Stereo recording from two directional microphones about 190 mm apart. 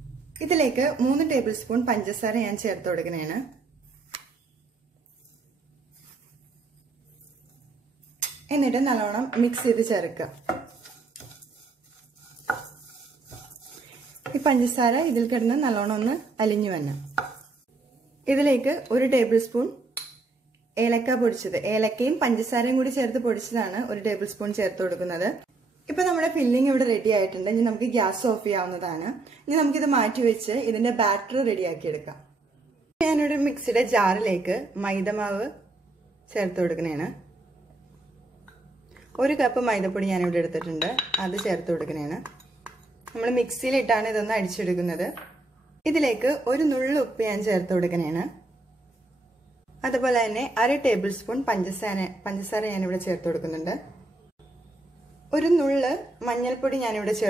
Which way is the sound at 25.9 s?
Centre (ahead or behind).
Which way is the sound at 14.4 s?
25° right (ahead or behind).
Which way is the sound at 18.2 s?
5° right (ahead or behind).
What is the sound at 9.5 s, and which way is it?
A woman's voice, 25° right (ahead or behind).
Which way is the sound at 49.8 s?
Centre (ahead or behind).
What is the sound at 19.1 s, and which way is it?
Speech, 15° right (ahead or behind).